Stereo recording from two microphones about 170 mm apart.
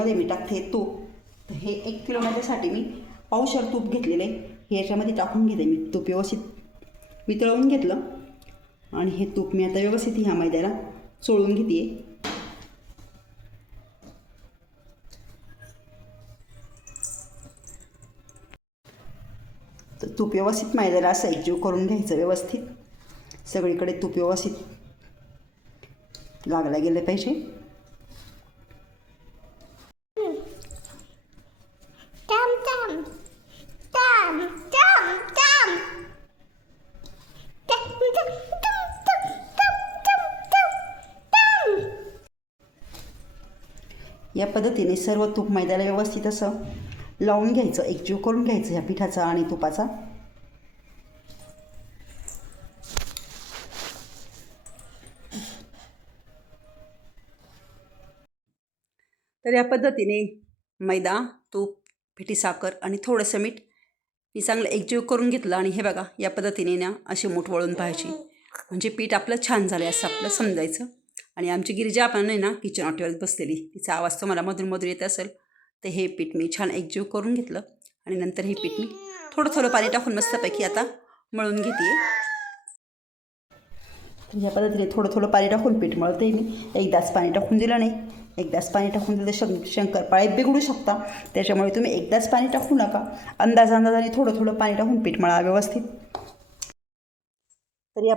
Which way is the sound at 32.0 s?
30° right (ahead or behind).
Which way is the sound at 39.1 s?
15° right (ahead or behind).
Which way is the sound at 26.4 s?
25° left (ahead or behind).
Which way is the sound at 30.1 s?
30° right (ahead or behind).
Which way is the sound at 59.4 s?
5° right (ahead or behind).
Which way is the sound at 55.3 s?
90° right.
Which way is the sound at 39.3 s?
15° right (ahead or behind).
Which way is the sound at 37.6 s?
40° right (ahead or behind).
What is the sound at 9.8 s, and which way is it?
A woman's voice, 45° left (ahead or behind).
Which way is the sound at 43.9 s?
25° left (ahead or behind).